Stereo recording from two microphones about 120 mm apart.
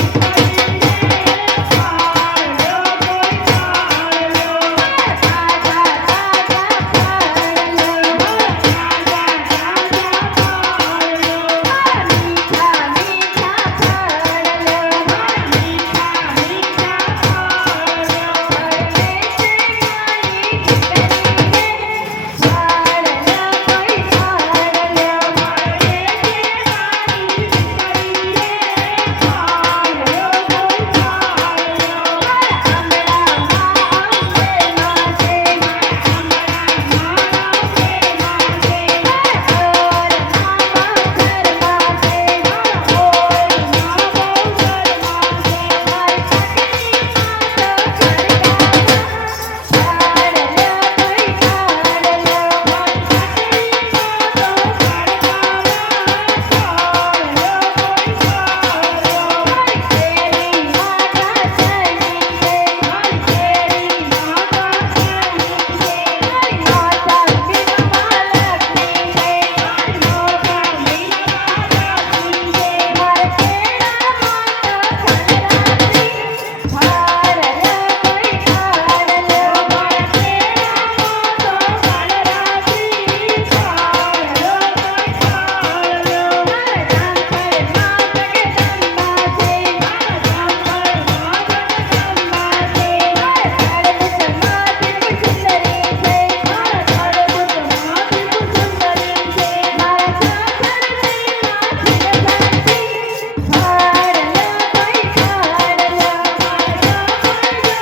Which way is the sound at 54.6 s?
40° right (ahead or behind).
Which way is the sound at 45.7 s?
35° right (ahead or behind).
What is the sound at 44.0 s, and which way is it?
Music, 40° right (ahead or behind).